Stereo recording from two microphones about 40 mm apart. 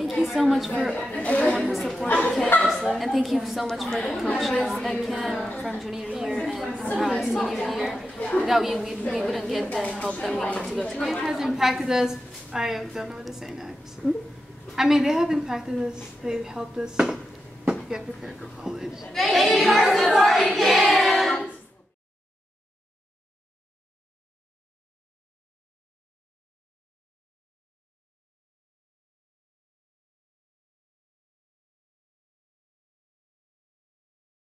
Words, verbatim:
Thank you so much for everyone who supported Kent, and thank you so much for the coaches at Kent from junior year and uh, senior year. Without you, we, we wouldn't get the help that we need to go to Kent. It has impacted us. I don't know what to say next. Mm-hmm. I mean, they have impacted us. They've helped us get prepared for college. Thank you for supporting Kent!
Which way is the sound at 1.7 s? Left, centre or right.
Centre.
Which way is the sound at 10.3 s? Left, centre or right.
Left.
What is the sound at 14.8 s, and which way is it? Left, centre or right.
A woman's voice, centre.